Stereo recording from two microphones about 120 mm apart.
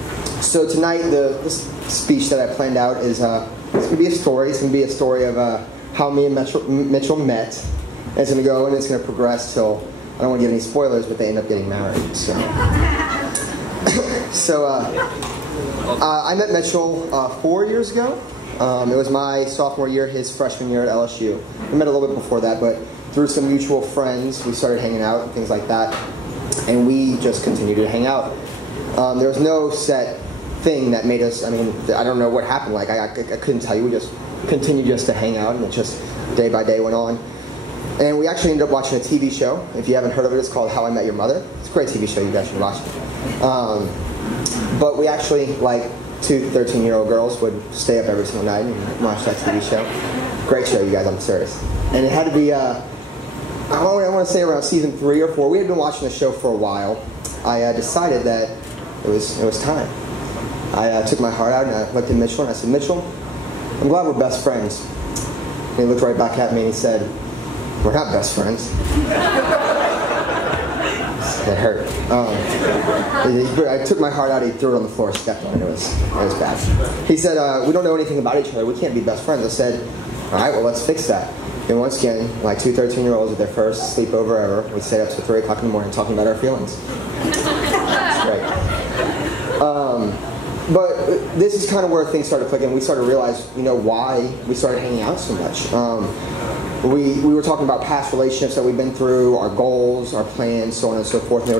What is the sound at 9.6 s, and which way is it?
Speech, 35° right (ahead or behind).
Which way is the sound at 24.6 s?
30° right (ahead or behind).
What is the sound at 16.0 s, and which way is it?
Speech, 35° right (ahead or behind).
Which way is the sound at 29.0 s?
30° right (ahead or behind).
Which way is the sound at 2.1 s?
30° right (ahead or behind).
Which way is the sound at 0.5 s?
30° right (ahead or behind).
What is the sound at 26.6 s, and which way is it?
Speech, 30° right (ahead or behind).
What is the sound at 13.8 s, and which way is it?
Speech, 35° right (ahead or behind).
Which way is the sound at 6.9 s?
30° right (ahead or behind).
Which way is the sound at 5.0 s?
40° right (ahead or behind).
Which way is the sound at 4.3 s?
50° right (ahead or behind).